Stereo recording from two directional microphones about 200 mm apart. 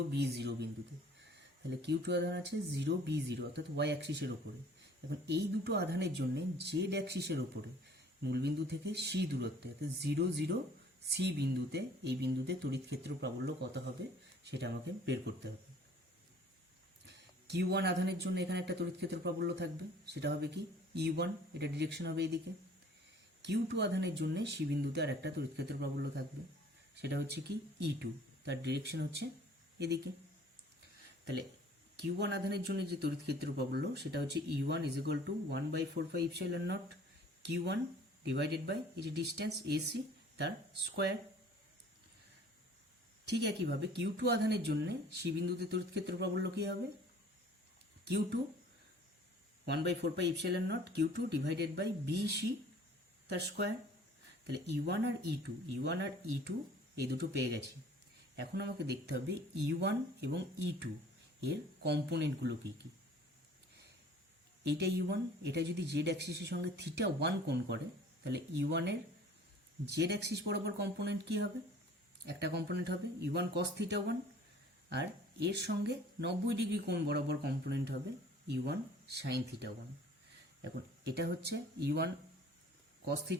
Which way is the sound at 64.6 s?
55° right (ahead or behind).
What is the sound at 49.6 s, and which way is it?
Speech, 60° right (ahead or behind).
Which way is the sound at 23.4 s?
60° right (ahead or behind).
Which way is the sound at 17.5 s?
55° right (ahead or behind).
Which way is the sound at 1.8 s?
60° right (ahead or behind).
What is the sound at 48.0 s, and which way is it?
Speech, 55° right (ahead or behind).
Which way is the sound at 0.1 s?
55° right (ahead or behind).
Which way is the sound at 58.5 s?
55° right (ahead or behind).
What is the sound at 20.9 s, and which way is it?
Speech, 55° right (ahead or behind).